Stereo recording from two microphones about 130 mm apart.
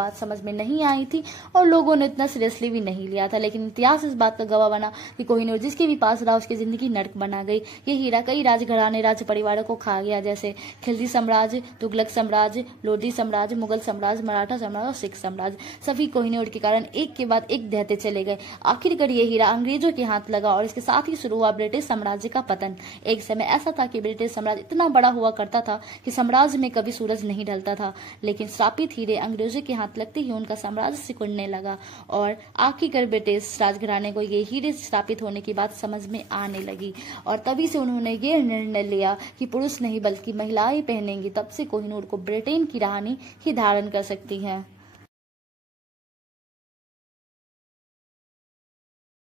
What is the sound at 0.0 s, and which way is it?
A woman's voice, 25° right (ahead or behind).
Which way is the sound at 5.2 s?
25° right (ahead or behind).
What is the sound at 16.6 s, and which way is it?
A woman's voice, 40° right (ahead or behind).